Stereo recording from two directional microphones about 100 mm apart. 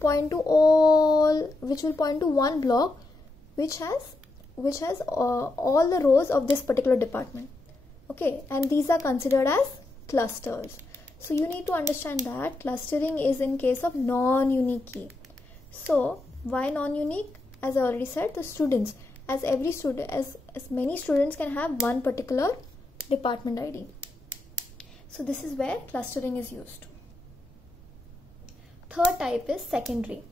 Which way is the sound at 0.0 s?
35° left (ahead or behind).